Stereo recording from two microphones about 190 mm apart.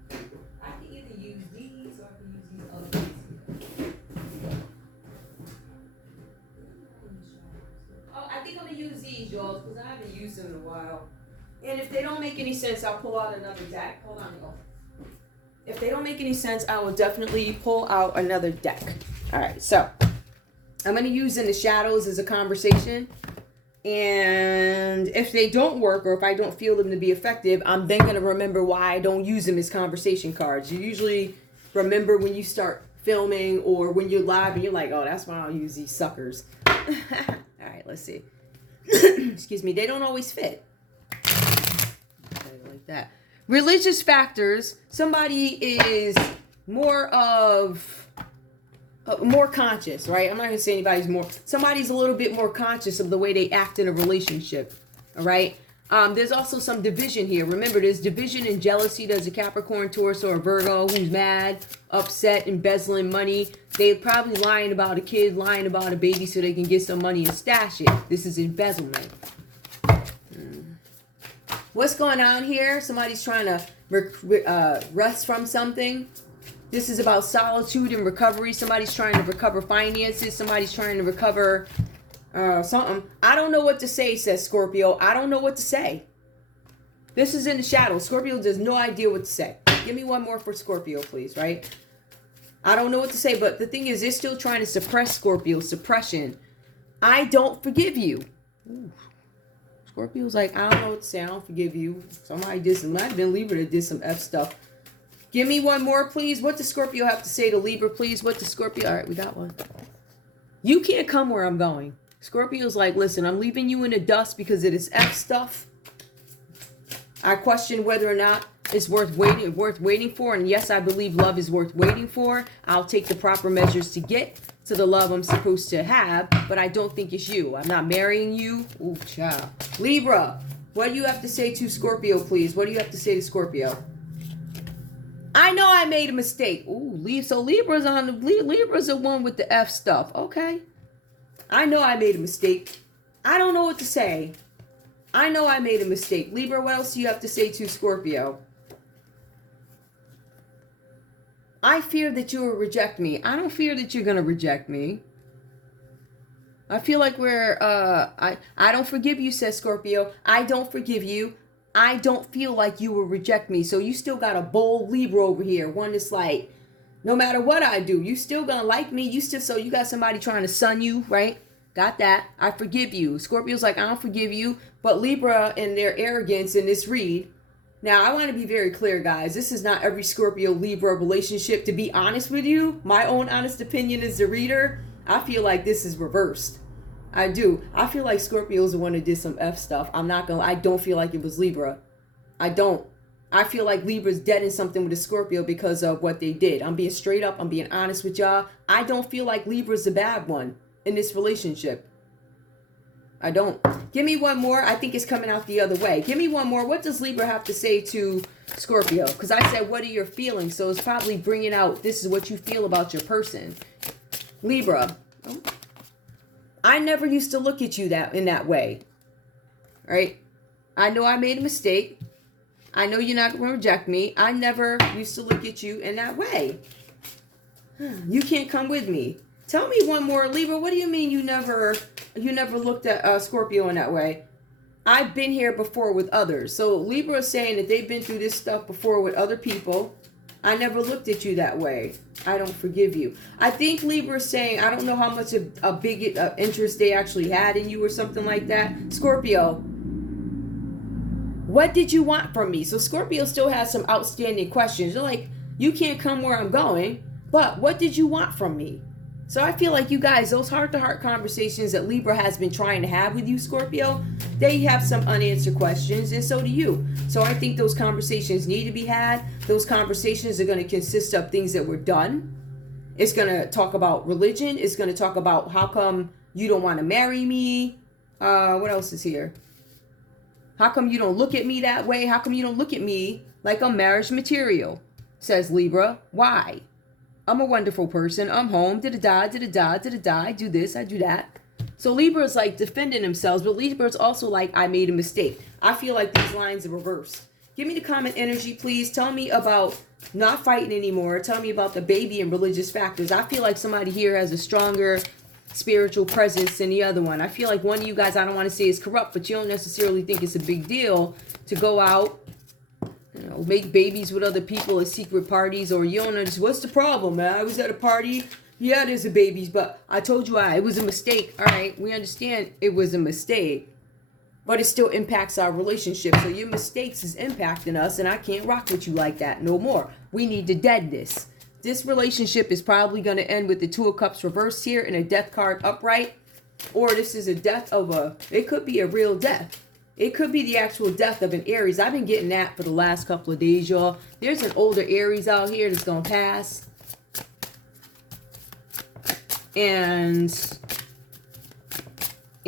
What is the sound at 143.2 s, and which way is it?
A woman's voice, 40° left (ahead or behind).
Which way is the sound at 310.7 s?
60° left (ahead or behind).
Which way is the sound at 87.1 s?
60° left (ahead or behind).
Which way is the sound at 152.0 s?
40° left (ahead or behind).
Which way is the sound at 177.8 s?
40° left (ahead or behind).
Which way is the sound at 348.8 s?
20° left (ahead or behind).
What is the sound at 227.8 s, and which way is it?
A woman's voice, 40° left (ahead or behind).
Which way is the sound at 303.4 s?
60° left (ahead or behind).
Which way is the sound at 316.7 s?
40° left (ahead or behind).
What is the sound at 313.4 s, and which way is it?
Speech, 55° left (ahead or behind).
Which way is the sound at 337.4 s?
40° left (ahead or behind).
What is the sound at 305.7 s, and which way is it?
Speech, 60° left (ahead or behind).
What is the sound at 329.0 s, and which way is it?
Speech, 50° left (ahead or behind).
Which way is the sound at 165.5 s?
40° left (ahead or behind).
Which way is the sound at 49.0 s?
45° left (ahead or behind).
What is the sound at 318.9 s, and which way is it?
A woman's voice, 40° left (ahead or behind).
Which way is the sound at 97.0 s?
40° left (ahead or behind).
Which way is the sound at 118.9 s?
65° left (ahead or behind).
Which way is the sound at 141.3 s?
40° left (ahead or behind).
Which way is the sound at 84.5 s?
45° left (ahead or behind).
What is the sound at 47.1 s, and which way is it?
Speech, 55° left (ahead or behind).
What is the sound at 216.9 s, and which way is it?
Speech, 40° left (ahead or behind).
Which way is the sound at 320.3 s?
60° left (ahead or behind).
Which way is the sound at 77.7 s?
60° left (ahead or behind).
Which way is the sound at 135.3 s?
40° left (ahead or behind).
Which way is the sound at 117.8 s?
40° left (ahead or behind).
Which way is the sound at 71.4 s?
40° left (ahead or behind).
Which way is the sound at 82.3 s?
45° left (ahead or behind).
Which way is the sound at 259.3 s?
40° left (ahead or behind).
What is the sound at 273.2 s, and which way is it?
A woman's voice, 40° left (ahead or behind).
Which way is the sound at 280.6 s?
50° left (ahead or behind).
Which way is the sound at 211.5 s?
50° left (ahead or behind).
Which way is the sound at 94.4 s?
60° left (ahead or behind).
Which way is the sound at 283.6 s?
55° left (ahead or behind).